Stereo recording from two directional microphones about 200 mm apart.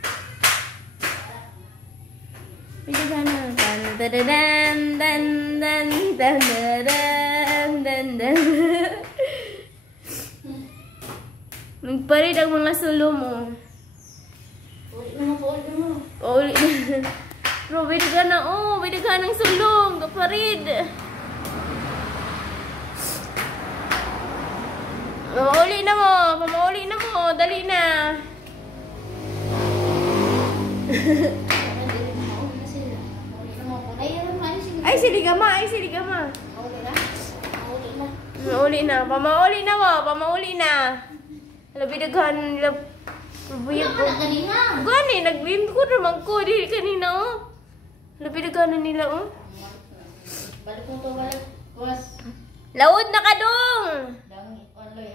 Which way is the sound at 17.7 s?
10° right (ahead or behind).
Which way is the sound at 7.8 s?
5° right (ahead or behind).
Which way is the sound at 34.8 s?
10° left (ahead or behind).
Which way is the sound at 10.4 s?
35° right (ahead or behind).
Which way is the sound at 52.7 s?
Centre (ahead or behind).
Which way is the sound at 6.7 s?
10° right (ahead or behind).